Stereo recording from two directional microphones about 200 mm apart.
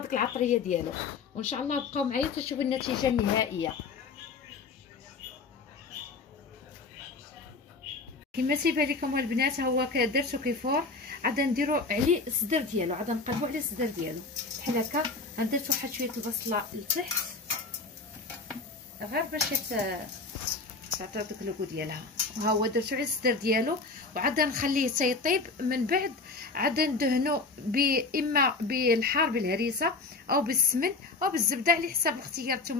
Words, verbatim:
ديك العطريه ديالو. وان شاء الله بقاو معايا تشوفوا النتيجه النهائيه. كما تيبان لكم البنات ها هو درتو كيفور، عاد نديرو عليه الصدر ديالو، عاد نقلبو عليه الصدر ديالو بحال هكا. درت واحد شويه البصله لتحت غير باش تعطيو داك اللوغو ديالها، وها هو درتو عليه الصدر ديالو. وعاد نخليه تيطيب، من بعد عاد ندهنو اما بالحار بالهريسه او بالسمن او بالزبده على حساب الاختيار.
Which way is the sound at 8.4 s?
50° right (ahead or behind).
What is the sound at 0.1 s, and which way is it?
A woman's voice, 40° left (ahead or behind).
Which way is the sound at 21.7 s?
55° right (ahead or behind).